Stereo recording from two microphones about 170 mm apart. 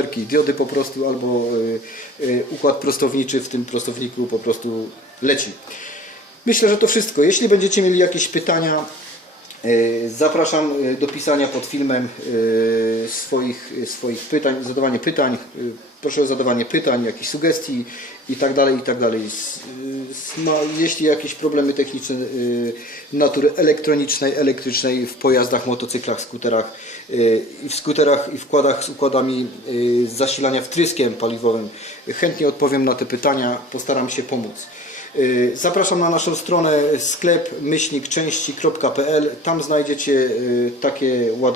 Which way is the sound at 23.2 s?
55° left (ahead or behind).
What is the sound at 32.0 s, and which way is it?
Speech, 50° left (ahead or behind).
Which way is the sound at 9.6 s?
45° left (ahead or behind).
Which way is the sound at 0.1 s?
60° left (ahead or behind).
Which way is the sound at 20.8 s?
50° left (ahead or behind).